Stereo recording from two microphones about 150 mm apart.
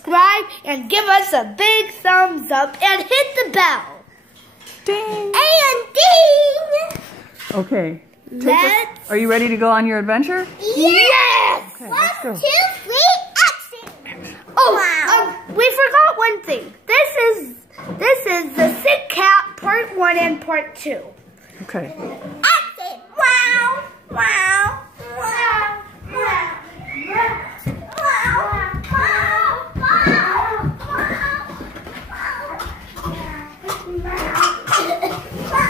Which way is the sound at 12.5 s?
25° left (ahead or behind).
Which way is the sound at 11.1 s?
15° right (ahead or behind).